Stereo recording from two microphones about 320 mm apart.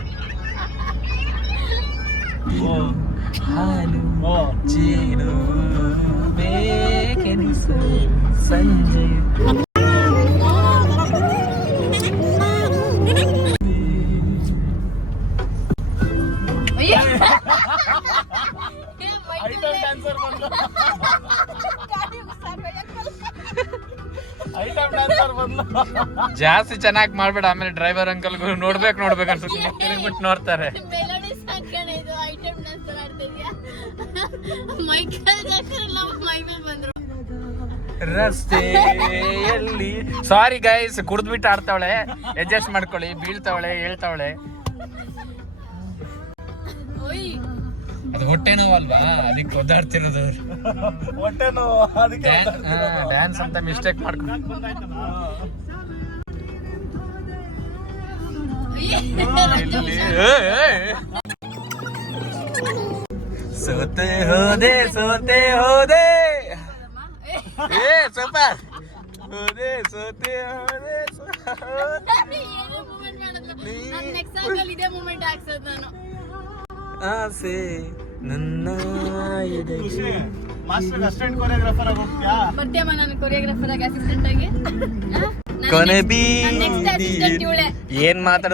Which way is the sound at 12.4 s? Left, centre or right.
Centre.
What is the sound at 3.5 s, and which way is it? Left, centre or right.
Music, centre.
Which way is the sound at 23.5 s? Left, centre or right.
Centre.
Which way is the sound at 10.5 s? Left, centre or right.
Centre.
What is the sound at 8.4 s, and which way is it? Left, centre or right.
Speech, centre.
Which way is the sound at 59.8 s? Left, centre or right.
Centre.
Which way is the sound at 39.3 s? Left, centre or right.
Centre.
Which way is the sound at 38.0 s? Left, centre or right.
Centre.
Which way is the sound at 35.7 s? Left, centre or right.
Right.